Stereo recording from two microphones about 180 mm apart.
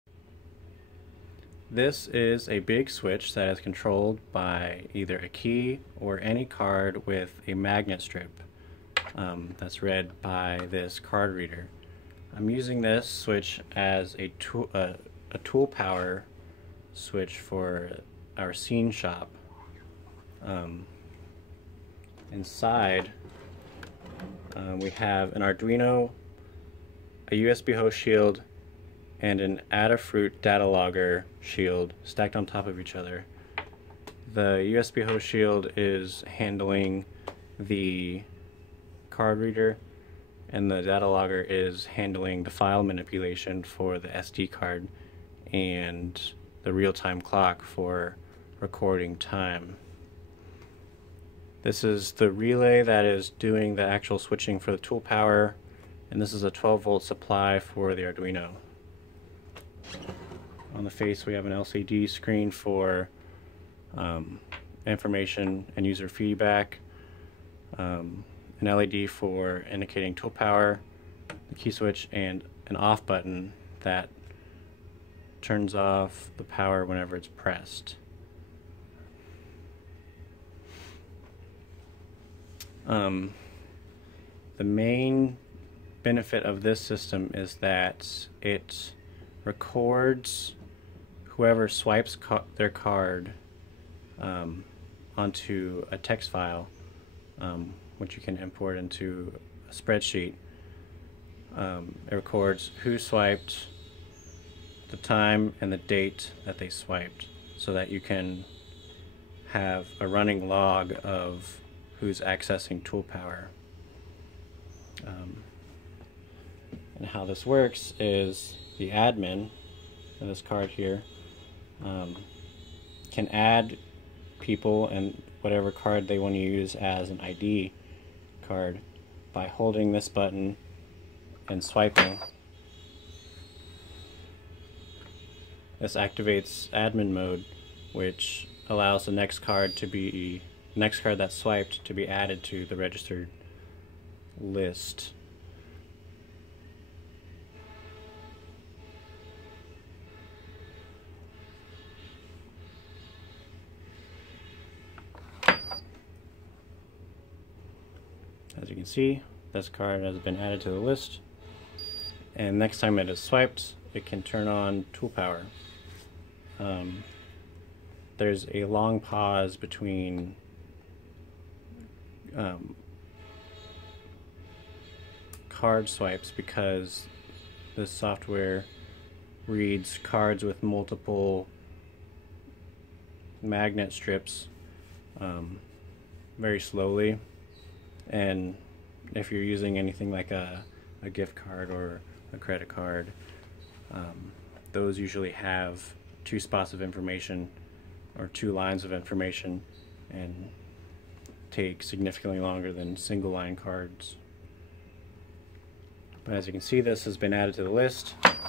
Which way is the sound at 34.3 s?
60° left (ahead or behind).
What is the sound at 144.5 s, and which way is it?
Speech, 50° left (ahead or behind).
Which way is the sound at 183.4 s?
50° left (ahead or behind).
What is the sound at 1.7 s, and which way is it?
Speech, 60° left (ahead or behind).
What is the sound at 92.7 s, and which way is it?
Speech, 60° left (ahead or behind).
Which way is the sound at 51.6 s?
55° left (ahead or behind).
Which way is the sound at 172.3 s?
50° left (ahead or behind).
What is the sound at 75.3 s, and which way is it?
Speech, 60° left (ahead or behind).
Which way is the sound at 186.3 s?
50° left (ahead or behind).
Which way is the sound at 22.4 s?
65° left (ahead or behind).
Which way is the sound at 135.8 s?
45° left (ahead or behind).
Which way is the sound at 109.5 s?
60° left (ahead or behind).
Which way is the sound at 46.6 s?
60° left (ahead or behind).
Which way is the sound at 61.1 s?
60° left (ahead or behind).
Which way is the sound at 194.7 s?
60° left (ahead or behind).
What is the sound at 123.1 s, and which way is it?
Speech, 50° left (ahead or behind).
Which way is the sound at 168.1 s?
45° left (ahead or behind).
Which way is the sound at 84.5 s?
55° left (ahead or behind).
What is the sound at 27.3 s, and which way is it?
Speech, 60° left (ahead or behind).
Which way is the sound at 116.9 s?
40° left (ahead or behind).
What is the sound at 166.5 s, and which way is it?
Speech, 50° left (ahead or behind).